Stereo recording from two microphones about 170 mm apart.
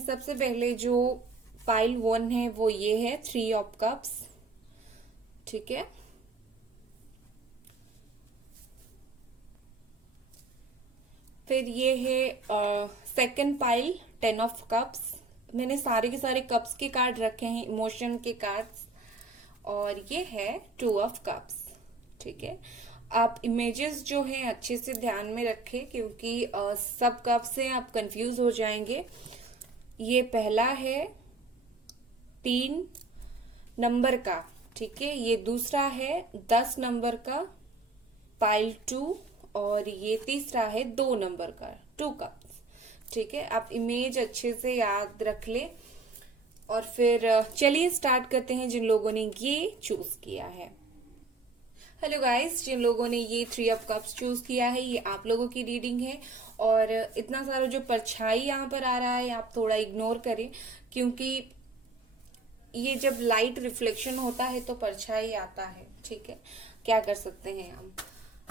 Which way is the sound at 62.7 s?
55° right (ahead or behind).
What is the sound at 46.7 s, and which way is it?
A woman's voice, 45° right (ahead or behind).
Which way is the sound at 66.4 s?
35° right (ahead or behind).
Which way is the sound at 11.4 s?
45° right (ahead or behind).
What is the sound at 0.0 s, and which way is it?
A woman's voice, 45° right (ahead or behind).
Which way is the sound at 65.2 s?
55° right (ahead or behind).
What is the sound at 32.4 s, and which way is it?
A woman's voice, 45° right (ahead or behind).